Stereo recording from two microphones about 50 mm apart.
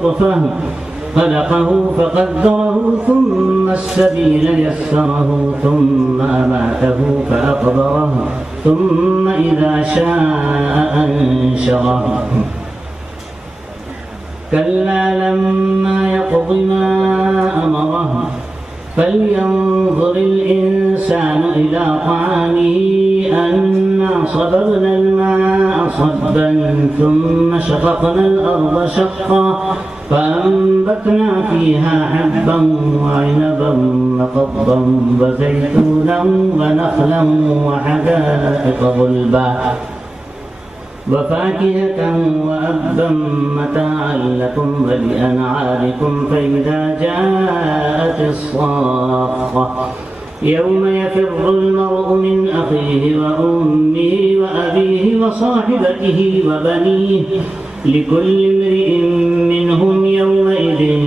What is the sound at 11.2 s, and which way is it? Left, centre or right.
Mantra, centre.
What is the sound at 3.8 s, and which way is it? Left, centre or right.
Mantra, centre.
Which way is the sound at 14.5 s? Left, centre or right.
Centre.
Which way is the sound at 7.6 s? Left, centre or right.
Right.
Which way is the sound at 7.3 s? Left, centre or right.
Centre.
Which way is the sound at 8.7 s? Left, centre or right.
Centre.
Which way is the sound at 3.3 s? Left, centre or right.
Centre.